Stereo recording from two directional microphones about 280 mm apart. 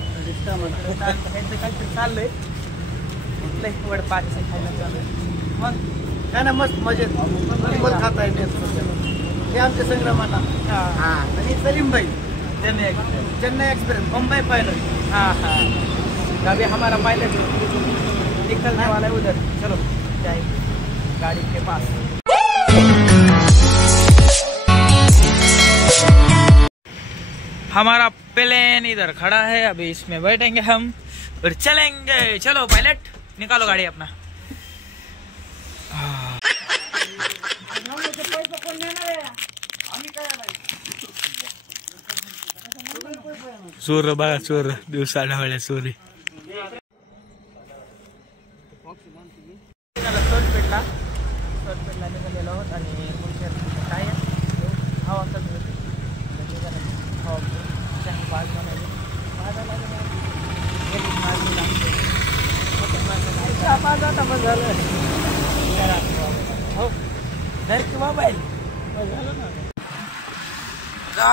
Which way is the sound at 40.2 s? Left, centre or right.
Centre.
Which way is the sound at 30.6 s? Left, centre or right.
Centre.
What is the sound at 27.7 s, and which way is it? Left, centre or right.
Speech, centre.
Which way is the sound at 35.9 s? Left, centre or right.
Centre.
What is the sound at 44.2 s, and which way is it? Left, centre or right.
Speech, centre.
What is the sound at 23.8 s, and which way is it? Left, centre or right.
Music, centre.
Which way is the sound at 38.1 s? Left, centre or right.
Centre.